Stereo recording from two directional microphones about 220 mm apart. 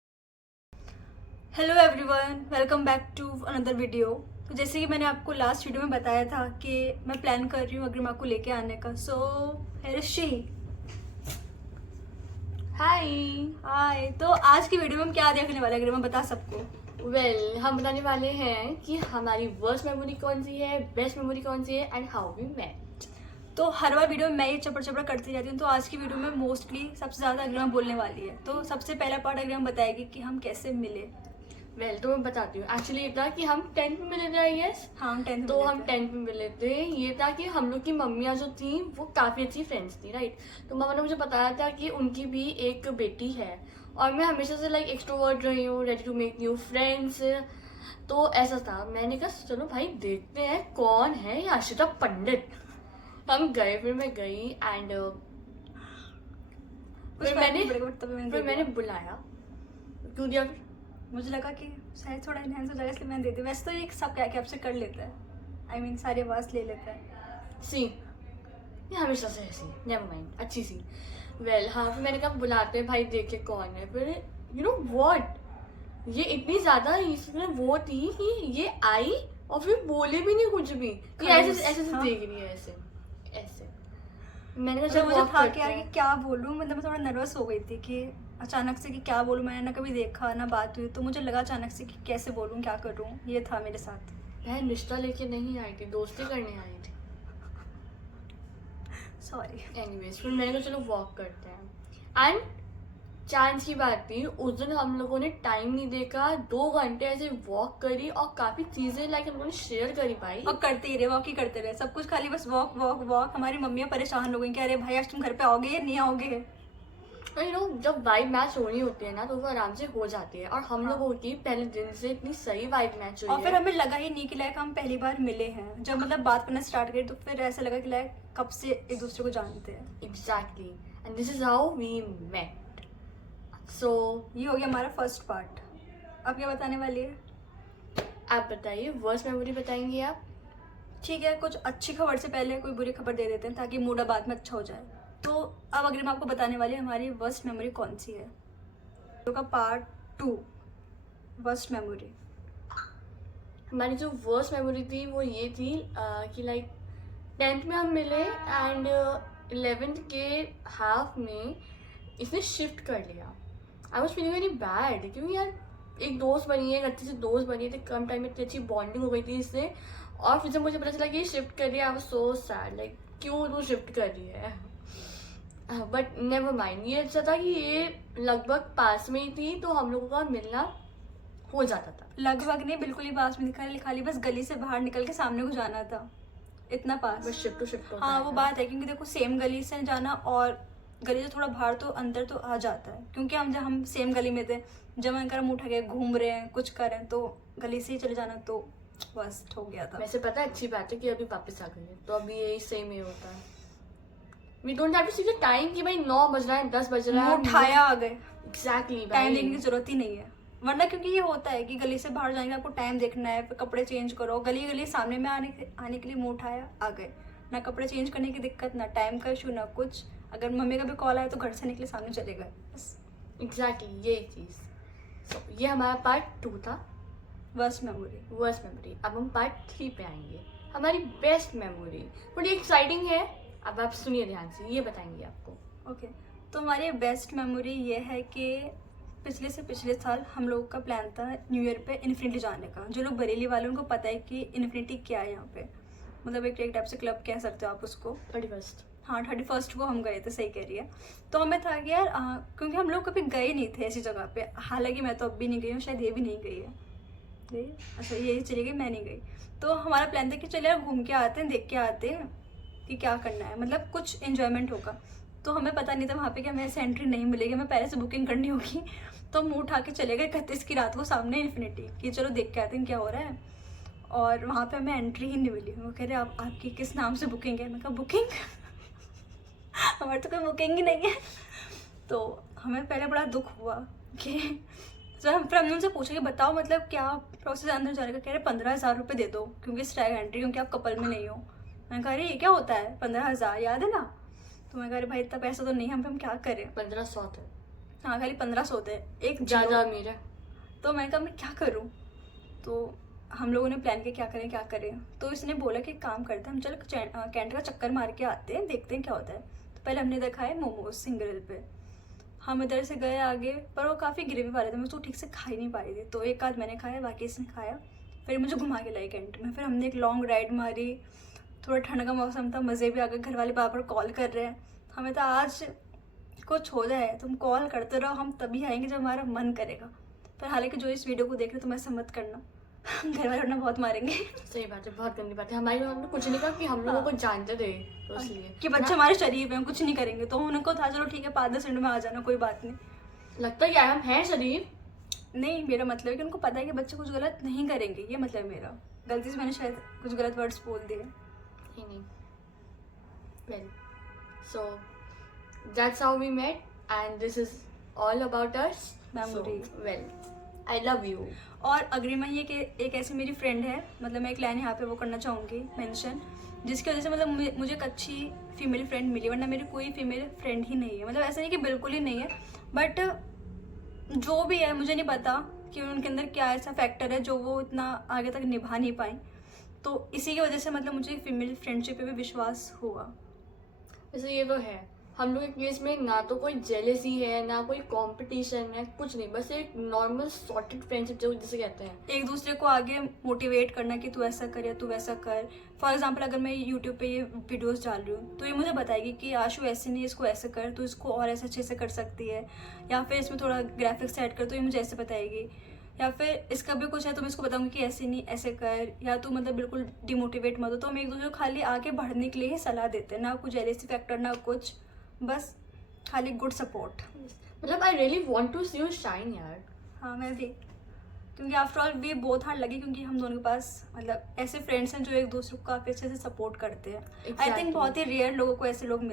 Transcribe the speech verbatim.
Hello everyone, welcome back to another video. तो जैसे कि मैंने आपको लास्ट वीडियो में बताया था कि मैं प्लान कर रही हूँ अग्रिमा को लेके आने का। So here is she. हाय हाय। तो आज की वीडियो में हम क्या देखने वाले हैं अग्रिमा, बता सबको। वेल well, हम बताने वाले हैं कि हमारी वर्स्ट मेमोरी कौन सी है, बेस्ट मेमोरी कौन सी है एंड हाउ वी मेट। तो हर बार वीडियो में मैं ये चपड़ चपड़ करती रहती हूँ, तो आज की वीडियो में मोस्टली सबसे ज़्यादा अग्रिमा बोलने वाली है। तो सबसे पहला पार्ट अग्रिमा बताएगी कि हम कैसे मिले। वेल well, तो मैं बताती हूँ। एक्चुअली ये था कि हम टेंथ में मिले थे, आई गेस। हाँ, हम टेंथ तो हम टेंथ में मिले थे। ये था कि हम लोग की मम्मियाँ जो थी वो काफ़ी अच्छी फ्रेंड्स थी, राइट। तो मामा ने मुझे बताया था कि उनकी भी एक बेटी है और मैं हमेशा से लाइक एक्सट्रोवर्ट रही हूँ, ready to make new friends. तो ऐसा था, मैंने कहा चलो भाई देखते हैं कौन है ये आशिता पंडित। हम गए, फिर मैं गई एंड फिर मैंने फिर मैंने बुलाया। क्यों दिया? मुझे लगा कि शायद थोड़ा इनहेंस हो जाएगा इसलिए मैंने दे दी। वैसे तो एक सब क्या कैप से कर लेता है, आई मीन सारी आवाज़ ले लेता है। सी ये हमेशा से ऐसी, नेवर माइंड, अच्छी सी। वेल well, हाँ, फिर मैंने कहा बुलाते हैं भाई, देखे कौन है। फिर यू नो व्हाट, ये इतनी ज़्यादा इसमें वो थी कि ये आई और फिर बोले भी नहीं कुछ भी, ये ऐसे ऐसे से देख रही है, ऐसे ऐसे। मैंने कहा मुझे था कि यार क्या बोलूँ, मतलब मैं थोड़ा नर्वस हो गई थी कि अचानक से कि क्या बोलूँ। मैंने ना कभी देखा ना बात हुई, तो मुझे लगा अचानक से कि कैसे बोलूँ, क्या करूँ। ये था मेरे साथ। बहन रिश्ता लेके नहीं आई थी, दोस्ती करने आई थी। सॉरी। एनीवेज फिर मैंने कहा चलो वॉक करते हैं। एंड चांस की बात थी, उस दिन हम लोगों ने टाइम नहीं देखा, दो घंटे ऐसे वॉक करी और काफ़ी चीज़ें लाइक हम लोगों ने शेयर करी भाई। और करते ही रहे, वॉक ही करते रहे, सब कुछ खाली बस वॉक वॉक वॉक। हमारी मम्मियाँ परेशान हो गई कि अरे भाई आज तुम घर पे आओगे या नहीं आओगे। यू नो जब वाइब मैच होनी होती है ना तो वो आराम से हो जाती है, और हम हाँ। लोगों की पहले दिन से इतनी सही वाइब मैच हुई। और फिर हमें लगा ही नहीं कि लाइक हम पहली बार मिले हैं। जब मतलब बात करना स्टार्ट करी तो फिर ऐसा लगा कि लाइक कब से एक दूसरे को जानते हैं। Exactly, and this is how we met. सो ये हो गया हमारा फर्स्ट पार्ट। अब क्या बताने वाली है आप बताइए, वर्स्ट मेमोरी बताएंगे आप? ठीक है, कुछ अच्छी खबर से पहले कोई बुरी खबर दे देते हैं ताकि मूड बाद में अच्छा हो जाए। तो अब अगर मैं आपको बताने वाली हमारी वर्स्ट मेमोरी कौन सी है, तो का पार्ट टू, वर्स्ट मेमोरी। हमारी जो वर्स्ट मेमोरी थी वो ये थी आ, कि लाइक टेंथ में हम मिले एंड इलेवेंथ के हाफ में इसने शिफ्ट कर लिया। I was feeling very bad, क्योंकि यार एक दोस्त बनी है, एक अच्छी सी दोस्त बनी है, कम टाइम में इतनी अच्छी बॉन्डिंग हो गई थी इससे। और फिर जब मुझे पता चला कि ये शिफ्ट कर रही है, I was so sad, like क्यों तू शिफ्ट कर रही है। बट नेवर माइंड, ये अच्छा था कि ये लगभग पास में ही थी तो हम लोगों का मिलना हो जाता था। लगभग नहीं, बिल्कुल ही पास में दिखा, खाली बस गली से बाहर निकल के सामने को जाना था, इतना पास। बस शिफ्ट टू शिफ्ट। हाँ वो बात है, क्योंकि देखो सेम गली से जाना और गली से थोड़ा बाहर तो अंतर तो आ जाता है। क्योंकि हम जब हम सेम गली में थे, जब हम कर मुँह उठा के घूम रहे हैं, कुछ कर रहे हैं, तो गली से ही चले जाना तो बस हो गया था। वैसे पता है अच्छी बात है कि अभी वापस आ गई है, तो अभी यही सेम ही होता है। We don't have to see the time कि भाई नौ बज रहा है, दस बज रहा है, उठाया आ गए। Exactly, टाइम देखने की जरूरत ही नहीं है, वरना क्योंकि ये होता है कि गली से बाहर जाएंगे आपको टाइम देखना है, फिर कपड़े चेंज करो, गली गली सामने में आने के आने के लिए मुँह उठाया आ गए, ना कपड़े चेंज करने की दिक्कत, ना टाइम का इशू, ना कुछ। अगर मम्मी का भी कॉल आया तो घर से निकले सामने चले गए, बस। एग्जैक्टली यही चीज़। so, ये हमारा पार्ट टू था, वर्स्ट मेमोरी। Worst memory. अब हम पार्ट थ्री पे आएंगे, हमारी बेस्ट मेमोरी। बड़ी एक्साइटिंग है, अब आप सुनिए ध्यान से, ये बताएंगे आपको। Okay okay. तो हमारी बेस्ट मेमोरी ये है कि पिछले से पिछले साल हम लोगों का प्लान था न्यू ईयर पे इन्फिनिटी जाने का। जो लोग बरेली वाले उनको पता है कि इन्फिनिटी क्या है यहाँ पे, मतलब एक एक टाइप से क्लब कह सकते हो आप उसको। थर्टी फर्स्ट हाँ थर्टी फर्स्ट को हम गए थे, सही कह रही है। तो हमें था कि यार आ, क्योंकि हम लोग कभी गए नहीं थे ऐसी जगह पे, हालांकि मैं तो अब भी नहीं गई हूँ, शायद ये भी नहीं गई है, गई अच्छा ये चली गई, मैं नहीं गई। तो हमारा प्लान था कि चलिए यार घूम के आते हैं, देख के आते हैं कि क्या करना है, मतलब कुछ इन्जॉयमेंट होगा। तो हमें पता नहीं था वहाँ पे कि हमें ऐसे एंट्री नहीं मिलेगी, हमें पहले से बुकिंग करनी होगी। तो हम उठा के चले गए इकतीस की रात को सामने इन्फिनिटी कि चलो देख के आते हैं क्या हो रहा है। और वहाँ पे हमें एंट्री ही नहीं मिली। वो कह रहे आप आपकी किस नाम से बुकिंग है? मैं कहा बुकिंग हमारे तो कोई बुकिंग ही नहीं है। तो हमें पहले बड़ा दुख हुआ कि जब हम फिर हमने उनसे पूछा कि बताओ मतलब क्या प्रोसेस अंदर जाने का। कह रहे पंद्रह हज़ार रुपये दे दो क्योंकि स्टैग एंट्री, क्योंकि आप कपल में नहीं हो। मैं कह रही ये क्या होता है पंद्रह हज़ार, याद है ना? तो मैं कह रही भाई इतना पैसा तो नहीं, हम हम क्या करें। पंद्रह सौ थे हाँ, खाली पंद्रह सौ थे, एक ज़्यादा मेरा। तो मैं कहा मैं क्या करूँ। तो हम लोगों ने प्लान किया क्या करें क्या करें। तो इसने बोला कि काम करते हैं हम, चलो कैंट का चक्कर मार के आते हैं, देखते हैं क्या होता है। तो पहले हमने देखा है मोमोज सिंगल पे, हम इधर से गए आगे, पर वो काफ़ी ग्रेवी वाले थे, मैं उसको ठीक से खा ही नहीं पा रही थी। तो एक आध मैंने खाया, बाकी इसने खाया। फिर मुझे घुमा के लाई कैंट में, फिर हमने एक लॉन्ग राइड मारी, थोड़ा ठंड का मौसम था, मज़े भी आ गए। घर वाले बार बार कॉल कर रहे हैं, हमें तो आज कुछ हो जाए, तुम कॉल करते रहो, हम तभी आएंगे जब हमारा मन करेगा। पर हालांकि जो इस वीडियो को देख रहे तुम ऐसा मत करना, घर वाले अपना बहुत मारेंगे। सही बात है, बहुत गंदी बात है। हमारे लोगों ने कुछ नहीं कहा कि हम लोगों को जानते थे तो इसलिए कि बच्चे हमारे शरीफ हैं, कुछ नहीं करेंगे। तो उनको था चलो ठीक है पाँच दस मिनट में आ जाना, कोई बात नहीं। लगता है हम हैं शरीफ नहीं, मेरा मतलब है कि उनको पता है कि बच्चे कुछ गलत नहीं करेंगे, ये मतलब मेरा। गलती से मैंने शायद कुछ गलत वर्ड्स बोल दिए ही नहीं। Well so that's how we met and this is all about us memory. So, well I love you. और अग्रिमा ये कि एक ऐसी मेरी फ्रेंड है, मतलब मैं एक लाइन यहाँ पे वो करना चाहूँगी मेंशन, जिसकी वजह से मतलब मुझे एक अच्छी फीमेल फ्रेंड मिली, वरना मेरी कोई फीमेल फ्रेंड ही नहीं है। मतलब ऐसा नहीं कि बिल्कुल ही नहीं है, बट जो भी है मुझे नहीं पता कि उनके अंदर क्या ऐसा फैक्टर है जो वो इतना आगे तक निभा नहीं पाई। तो इसी की वजह से मतलब मुझे फीमेल फ्रेंडशिप पे भी विश्वास हुआ। वैसे ये तो है, हम लोग के केस में ना तो कोई जेलेसी है ना कोई कंपटीशन है, कुछ नहीं, बस एक नॉर्मल सॉर्टेड फ्रेंडशिप जो जिसे कहते हैं, एक दूसरे को आगे मोटिवेट करना कि तू ऐसा कर या तू वैसा कर। फॉर एग्जांपल अगर मैं यूट्यूब पे ये वीडियोस डाल रही हूँ तो ये मुझे बताएगी कि आशु ऐसे नहीं, इसको ऐसे कर, तो इसको और ऐसे अच्छे से कर सकती है, या फिर इसमें थोड़ा ग्राफिक्स ऐड कर तो ये मुझे ऐसे बताएगी, या फिर इसका भी कुछ है तो मैं इसको बताऊँगी कि ऐसे नहीं ऐसे कर, या तू मतलब बिल्कुल डिमोटिवेट मत हो। तो हम एक दूसरे को खाली आगे बढ़ने के लिए ही सलाह देते हैं, ना कुछ जेलेसी फैक्टर ना कुछ, बस खाली गुड सपोर्ट। मतलब I really want to C you shine यार। हाँ मैं भी, क्योंकि after all we both hard लगी, क्योंकि हम दोनों के पास मतलब ऐसे फ्रेंड्स हैं जो एक दूसरे को काफ़ी अच्छे से सपोर्ट करते हैं। आई थिंक बहुत ही रेयर लोगों को ऐसे लोग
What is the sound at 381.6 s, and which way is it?
A woman's voice, centre (ahead or behind).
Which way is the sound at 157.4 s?
20° left (ahead or behind).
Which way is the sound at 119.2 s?
20° left (ahead or behind).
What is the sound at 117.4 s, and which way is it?
A woman's voice, 20° left (ahead or behind).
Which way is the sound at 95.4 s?
20° left (ahead or behind).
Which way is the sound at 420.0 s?
Centre (ahead or behind).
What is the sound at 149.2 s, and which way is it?
A woman's voice, centre (ahead or behind).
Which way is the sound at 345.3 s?
Centre (ahead or behind).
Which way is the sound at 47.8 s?
20° left (ahead or behind).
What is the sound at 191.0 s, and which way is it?
A woman's voice, centre (ahead or behind).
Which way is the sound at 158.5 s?
20° left (ahead or behind).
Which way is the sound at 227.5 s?
Centre (ahead or behind).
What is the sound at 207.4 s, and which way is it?
A woman's voice, centre (ahead or behind).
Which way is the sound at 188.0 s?
Centre (ahead or behind).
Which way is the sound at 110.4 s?
Centre (ahead or behind).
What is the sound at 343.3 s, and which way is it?
A woman's voice, 20° left (ahead or behind).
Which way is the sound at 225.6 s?
20° left (ahead or behind).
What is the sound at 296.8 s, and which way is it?
A woman's voice, 20° left (ahead or behind).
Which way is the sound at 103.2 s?
20° left (ahead or behind).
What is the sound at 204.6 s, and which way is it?
A woman's voice, 20° left (ahead or behind).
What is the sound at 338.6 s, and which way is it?
A woman's voice, centre (ahead or behind).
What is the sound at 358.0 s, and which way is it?
A woman's voice, 15° left (ahead or behind).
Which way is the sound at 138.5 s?
20° left (ahead or behind).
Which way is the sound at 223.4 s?
20° left (ahead or behind).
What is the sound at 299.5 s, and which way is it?
A woman's voice, 20° left (ahead or behind).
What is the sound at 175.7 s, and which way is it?
A woman's voice, 20° left (ahead or behind).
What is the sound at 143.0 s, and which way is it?
A woman's voice, centre (ahead or behind).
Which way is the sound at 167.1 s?
20° left (ahead or behind).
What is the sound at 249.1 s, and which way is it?
A woman's voice, centre (ahead or behind).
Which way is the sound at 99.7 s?
20° left (ahead or behind).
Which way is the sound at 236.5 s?
Centre (ahead or behind).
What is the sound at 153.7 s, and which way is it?
Music, 20° left (ahead or behind).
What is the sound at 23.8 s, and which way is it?
A woman's voice, centre (ahead or behind).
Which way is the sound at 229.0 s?
20° left (ahead or behind).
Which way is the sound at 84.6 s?
20° left (ahead or behind).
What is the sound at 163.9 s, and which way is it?
Music, 20° left (ahead or behind).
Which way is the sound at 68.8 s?
20° left (ahead or behind).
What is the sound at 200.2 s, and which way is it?
A woman's voice, 20° left (ahead or behind).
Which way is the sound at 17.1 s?
20° left (ahead or behind).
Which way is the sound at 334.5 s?
15° left (ahead or behind).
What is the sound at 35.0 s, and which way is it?
A woman's voice, centre (ahead or behind).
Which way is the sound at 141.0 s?
Centre (ahead or behind).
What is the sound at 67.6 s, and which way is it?
A woman's voice, 20° left (ahead or behind).